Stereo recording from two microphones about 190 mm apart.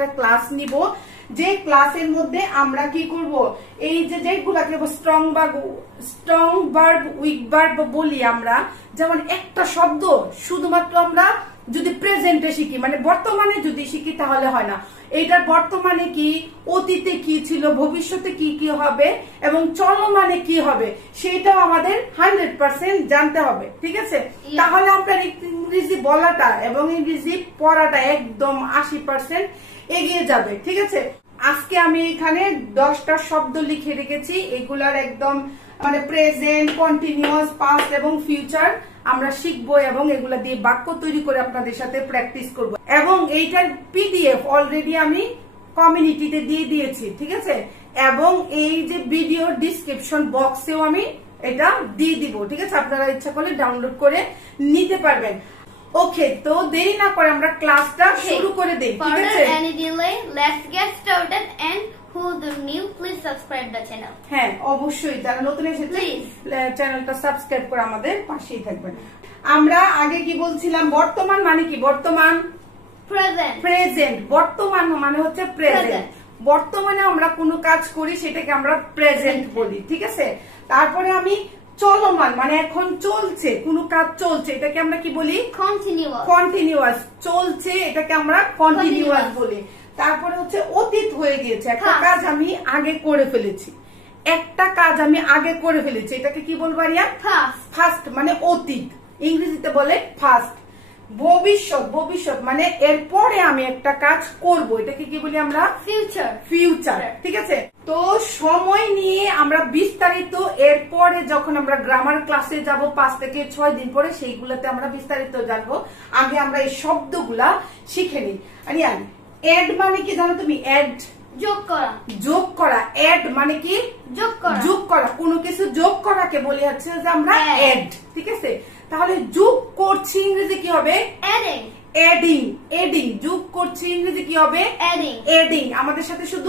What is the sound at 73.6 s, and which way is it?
A woman's voice, 10° right (ahead or behind).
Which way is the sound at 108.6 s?
10° right (ahead or behind).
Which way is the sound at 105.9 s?
10° left (ahead or behind).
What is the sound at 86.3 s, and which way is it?
A woman's voice, 10° right (ahead or behind).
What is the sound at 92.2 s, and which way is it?
A woman's voice, 5° right (ahead or behind).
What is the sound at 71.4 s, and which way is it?
A woman's voice, 15° right (ahead or behind).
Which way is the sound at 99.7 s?
15° right (ahead or behind).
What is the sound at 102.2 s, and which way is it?
A woman's voice, 15° right (ahead or behind).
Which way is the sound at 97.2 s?
10° left (ahead or behind).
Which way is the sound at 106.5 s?
10° right (ahead or behind).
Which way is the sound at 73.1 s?
10° left (ahead or behind).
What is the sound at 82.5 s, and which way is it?
A woman's voice, 10° right (ahead or behind).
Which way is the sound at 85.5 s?
15° left (ahead or behind).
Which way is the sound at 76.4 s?
15° right (ahead or behind).